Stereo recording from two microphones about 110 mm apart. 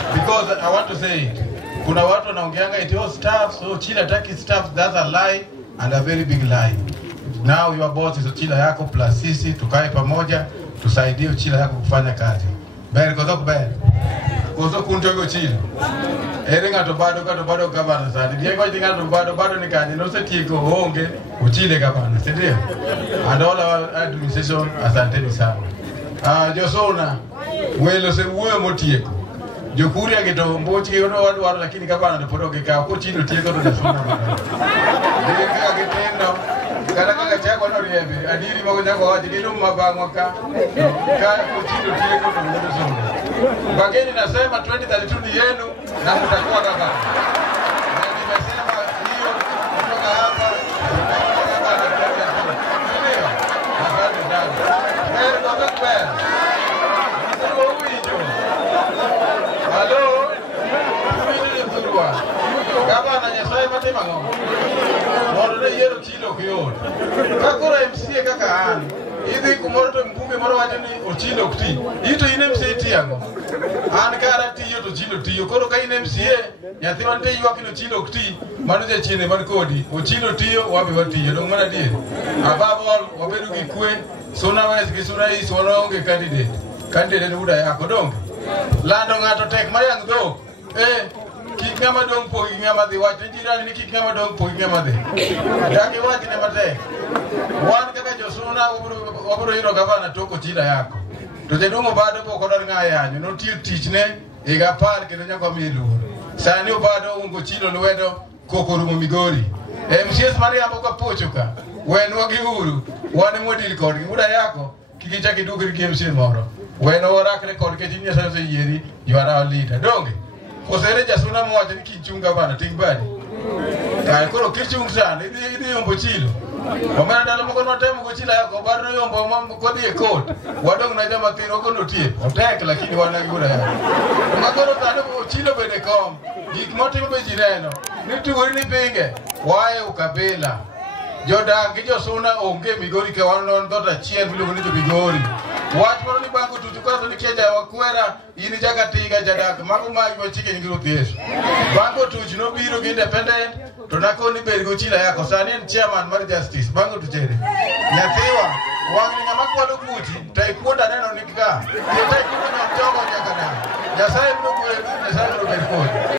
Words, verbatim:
Because I want to say, kuna watu wanaongeanga eti oh staff, so Chila taki staff, that's a lie and a very big lie. Now your boss is Chila yako plus sisi, tukae pamoja, tusaidie Chila yako kufanya kazi. Bere kozo kubere. Kozo kunjogo Chila. Eringa to bado kato bado gavana sadi. Diego tinga to bado bado ni kani no se tiko honge uchile gavana. Sindio? And all our administration asanteni sana. Ah Josona welo se uwe motieko. Jokuri ageto mbochi yono wadu wadu lakini gavana ndopodoke ka ko chino tieko ndo nasuna bana. Diego agetendo kada kaka chako no riebe adiri mako chako wati kidu mabangwa ka ka ko chino tieko ndo nasuna. Bageni nasema twenty thirty-two ni yenu na mtakuwa gavana. Na nimesema hiyo kutoka hapa kutoka hapa na tena. Ndio. Asante sana. Wewe ndio kweli. Sio huyo. Hello. Mimi ni Mzurwa. Gavana nyasaye matema ngo. Moro yero chilo kyo. Kakora M C kaka ani. Hivi kumoro mbunge moro wajeni ochilo kuti. Ito ine M C tiango. An karati yo to chilo tiyo koro ka ine M C nyathi wante yuwa kino chilo kuti manu je chine man kodi o chilo tiyo wabe watiyo dong mana die above all wabedu gi kwe sona wes gi sona is wononge candidate candidate uda yako dong lando ngato tek mayang do eh kikama dong po ngama di wate jirani ni kikama dong po ngama de dagi wate ne mate wan kaka Josona obro obro hiro gavana toko chila yako to the dungo bado po kodar ngaya no ti teach ne iga par ke nya kwa milu sani bado ungo chilo lwedo kokorumo Migori M C S Maria mboka pochoka wenu wagihuru wane modil kod uda yako kikicha kidugri ki M C moro wenu warakre kod ke tinya sa yeri you are our leader donge kosere Jasuna moja ni kichunga bana tingbadi kai koro kichunga sana idi idi yombo chilo Omana dalo moko no temu ko chila yako bado yombo mambo ko die court wadong na jama tino ko no tie otek lakini wana gura ya makoro tano ko chilo bede kom gik motimo be jireno ni tuori ni pinge wae ukabela joda gi Josuna onge Migori ke wanon dota chien bilo ni to Migori wach moro ni bango tutukazo ni keja wakwera ini jaga tiga jadak mago magi wachike ngiro pieso bango tuji no biro gi independent to nako ni beri go chila yako sani en chairman mar justice bango tujere nyathiwa wangi ngama kwalo kuti taikuonda neno nikika taikuonda na mtogo nyaka na Nyasaye mno kule Nyasaye mno beri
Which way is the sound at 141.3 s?
40° right (ahead or behind).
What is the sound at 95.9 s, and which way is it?
A man's voice, 40° right (ahead or behind).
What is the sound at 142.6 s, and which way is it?
A man's voice, 40° right (ahead or behind).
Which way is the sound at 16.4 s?
40° right (ahead or behind).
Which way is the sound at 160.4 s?
40° right (ahead or behind).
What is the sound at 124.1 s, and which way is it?
A man's voice, 40° right (ahead or behind).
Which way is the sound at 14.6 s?
40° right (ahead or behind).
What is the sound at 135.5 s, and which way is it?
A man's voice, 40° right (ahead or behind).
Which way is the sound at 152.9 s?
40° right (ahead or behind).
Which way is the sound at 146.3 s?
40° right (ahead or behind).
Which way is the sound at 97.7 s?
40° right (ahead or behind).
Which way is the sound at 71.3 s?
35° right (ahead or behind).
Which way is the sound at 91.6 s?
40° right (ahead or behind).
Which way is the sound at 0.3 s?
40° right (ahead or behind).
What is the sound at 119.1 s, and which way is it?
A man's voice, 40° right (ahead or behind).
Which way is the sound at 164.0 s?
35° right (ahead or behind).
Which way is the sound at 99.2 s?
35° right (ahead or behind).